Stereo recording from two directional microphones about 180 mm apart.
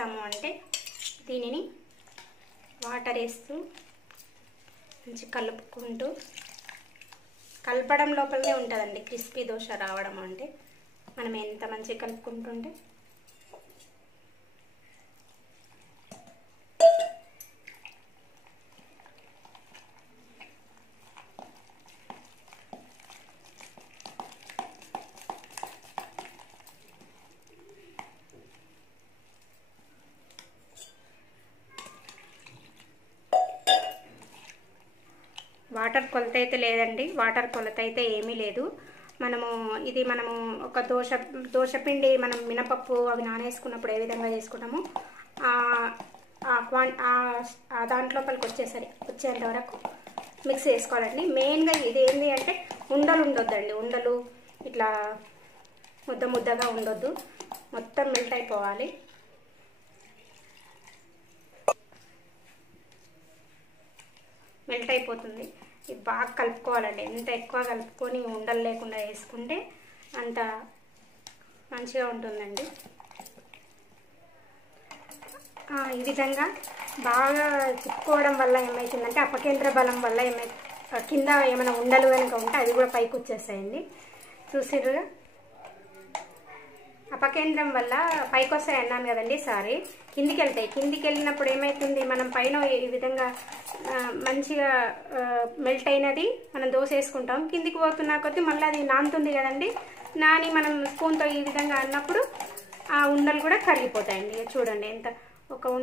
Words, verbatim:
అంటే దీనిని వాటర్ వేస్తూ మంచి కలుపుకుంటూ, కలపడం లోపలనే ఉంటుందండి క్రిస్పీ దోశ రావడం అంటే. మనం ఎంత మంచిగా కలుపుకుంటుంటే వాటర్ కొలత అయితే లేదండి, వాటర్ కొలత అయితే ఏమీ లేదు. మనము ఇది మనము ఒక దోశ దోశ పిండి మనం మినపప్పు అవి నానేసుకున్నప్పుడు ఏ విధంగా చేసుకుంటామో ఆ క్వాన్ ఆ దాంట్లోపలికి వచ్చేసరి వచ్చేంత వరకు మిక్స్ చేసుకోవాలండి. మెయిన్గా ఇది ఏంటి అంటే ఉండలు ఉండొద్దండి, ఉండలు ఇట్లా ముద్ద ముద్దగా ఉండొద్దు, మొత్తం మెల్ట్ అయిపోవాలి. మెల్ట్ అయిపోతుంది. ఇది బాగా కలుపుకోవాలండి. ఎంత ఎక్కువ కలుపుకొని ఉండలు లేకుండా వేసుకుంటే అంత మంచిగా ఉంటుందండి. ఈ విధంగా బాగా తిప్పుకోవడం వల్ల ఏమవుతుందంటే అపకేంద్ర బలం వల్ల ఏమై కింద ఏమైనా ఉండలు కనుక ఉంటే అది కూడా పైకి వచ్చేస్తాయండి. చూసిర్రుగా అపకేంద్రం వల్ల పైకి వస్తాయి అన్నాను కదండి, సారీ కిందికి వెళ్తాయి. కిందికి వెళ్ళినప్పుడు ఏమవుతుంది, మనం పైన ఈ విధంగా మంచిగా మెల్ట్ అయినది మనం దోశ వేసుకుంటాం, కిందికి పోతున్నా కొద్దీ మళ్ళీ అది నానుతుంది కదండి. నాని మనం స్పూన్తో ఈ విధంగా అన్నప్పుడు ఆ ఉండలు కూడా కరిగిపోతాయండి. చూడండి ఎంత ఒక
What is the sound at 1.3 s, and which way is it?
A woman's voice, 5° right (ahead or behind).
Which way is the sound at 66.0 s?
10° right (ahead or behind).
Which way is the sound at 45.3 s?
15° right (ahead or behind).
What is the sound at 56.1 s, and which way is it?
Speech, 20° right (ahead or behind).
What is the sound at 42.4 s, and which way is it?
Speech, 15° right (ahead or behind).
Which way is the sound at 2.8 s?
5° right (ahead or behind).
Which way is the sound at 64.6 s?
10° right (ahead or behind).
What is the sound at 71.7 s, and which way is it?
A woman's voice, 10° right (ahead or behind).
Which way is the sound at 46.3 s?
20° right (ahead or behind).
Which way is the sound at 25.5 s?
10° right (ahead or behind).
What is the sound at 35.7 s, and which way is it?
A woman's voice, 10° right (ahead or behind).